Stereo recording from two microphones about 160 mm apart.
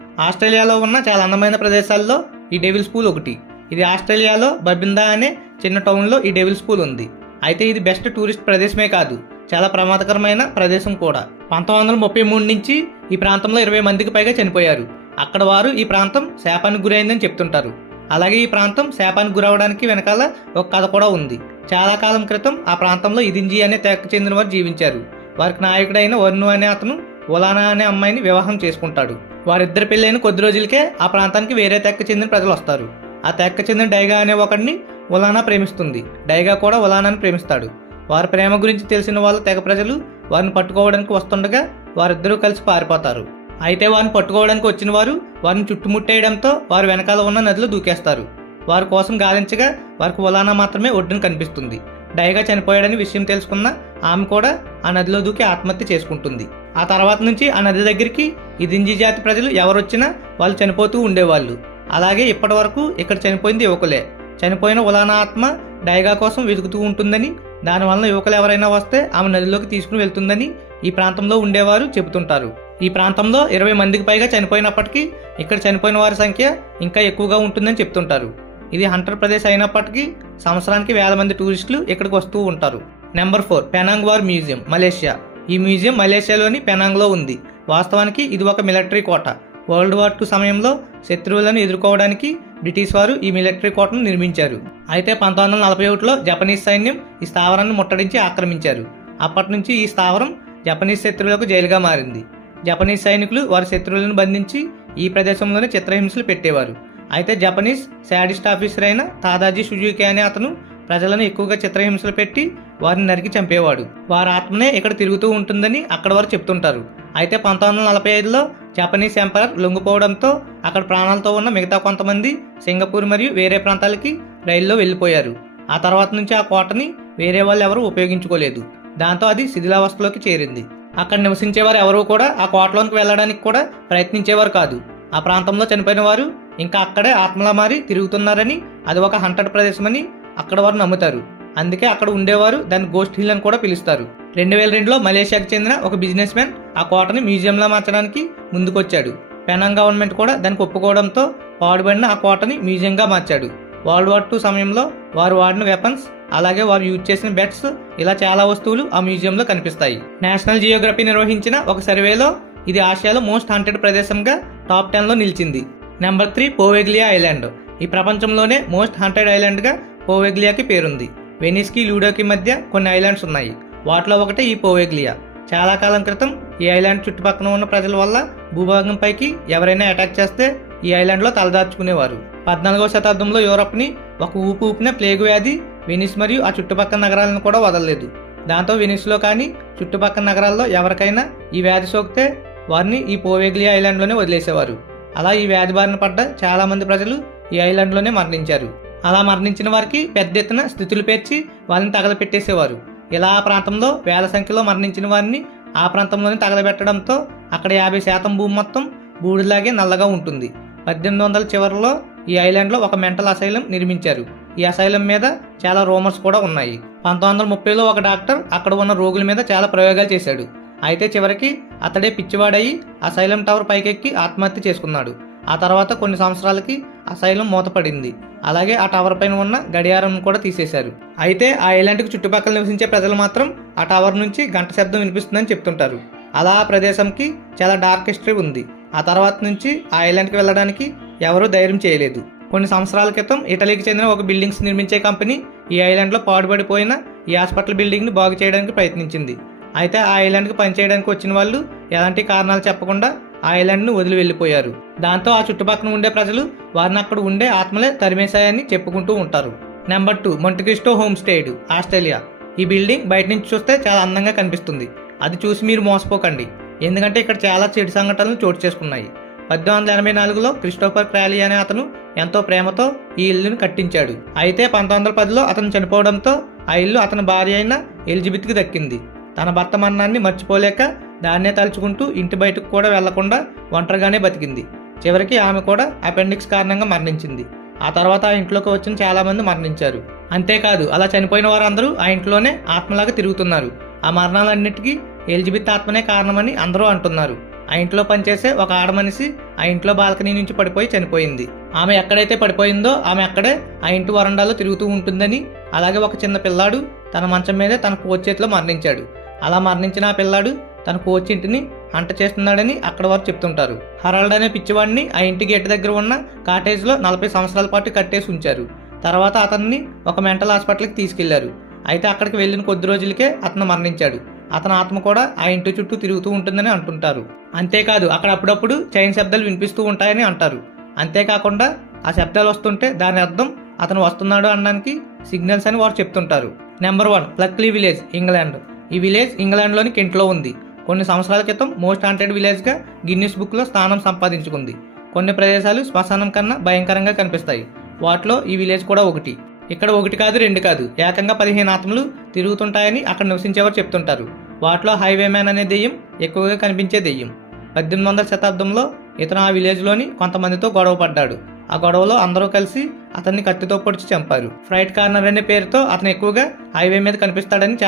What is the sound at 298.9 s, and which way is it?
Speech, 45° right (ahead or behind).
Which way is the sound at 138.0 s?
35° right (ahead or behind).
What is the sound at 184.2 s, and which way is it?
Speech, 35° right (ahead or behind).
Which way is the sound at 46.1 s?
40° right (ahead or behind).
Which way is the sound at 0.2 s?
45° right (ahead or behind).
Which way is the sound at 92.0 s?
45° right (ahead or behind).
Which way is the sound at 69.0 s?
45° right (ahead or behind).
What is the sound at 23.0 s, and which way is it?
Speech, 40° right (ahead or behind).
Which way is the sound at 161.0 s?
40° right (ahead or behind).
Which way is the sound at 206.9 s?
40° right (ahead or behind).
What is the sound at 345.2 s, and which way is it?
Speech, 40° right (ahead or behind).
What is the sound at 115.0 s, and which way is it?
Speech, 40° right (ahead or behind).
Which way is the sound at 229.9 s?
35° right (ahead or behind).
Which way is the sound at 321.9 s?
40° right (ahead or behind).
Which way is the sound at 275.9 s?
40° right (ahead or behind).